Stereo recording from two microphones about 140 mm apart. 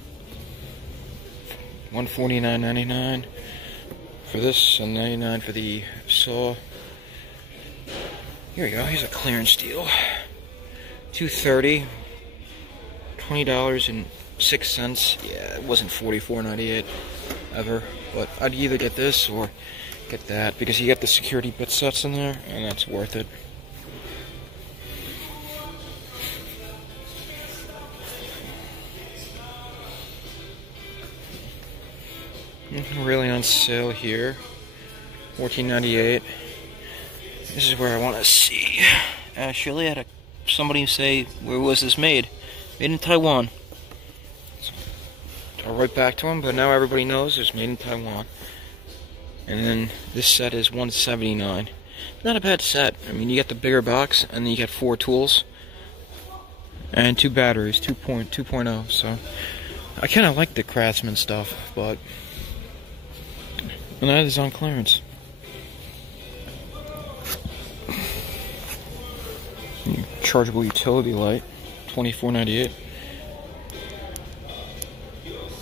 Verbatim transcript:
one forty-nine ninety-nine for this, and ninety-nine for the saw. Here we go. Here's a clearance deal. two thirty, twenty dollars and six cents. Yeah, it wasn't forty-four ninety-eight ever, but I'd either get this or get that because you get the security bit sets in there, and that's worth it. Really on sale here, fourteen ninety-eight. This is where I want to see. Actually, I had a, somebody say, where was this made? Made in Taiwan. So I'll write back to them, but now everybody knows it's made in Taiwan. And then this set is one seventy-nine. Not a bad set. I mean, you get the bigger box, and then you get four tools and two batteries, two point oh. So I kind of like the Craftsman stuff, but. And that is on clearance. Chargeable utility light, twenty-four ninety-eight.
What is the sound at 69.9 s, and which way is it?
Speech, 40° left (ahead or behind).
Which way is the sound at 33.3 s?
10° left (ahead or behind).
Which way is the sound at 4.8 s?
25° left (ahead or behind).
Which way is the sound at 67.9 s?
45° left (ahead or behind).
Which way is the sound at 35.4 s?
20° left (ahead or behind).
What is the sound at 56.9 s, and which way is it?
Speech, 20° left (ahead or behind).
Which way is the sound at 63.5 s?
25° left (ahead or behind).